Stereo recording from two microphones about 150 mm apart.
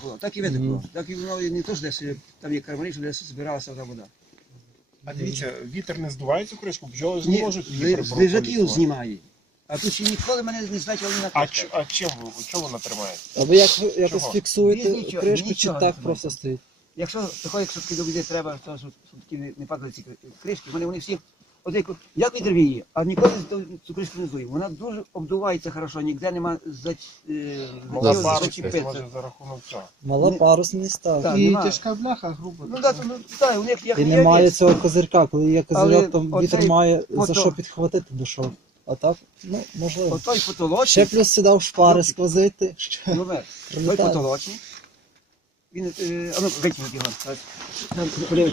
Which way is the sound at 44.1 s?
25° left (ahead or behind).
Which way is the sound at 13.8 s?
70° right (ahead or behind).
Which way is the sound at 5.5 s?
5° right (ahead or behind).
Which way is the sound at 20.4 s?
25° left (ahead or behind).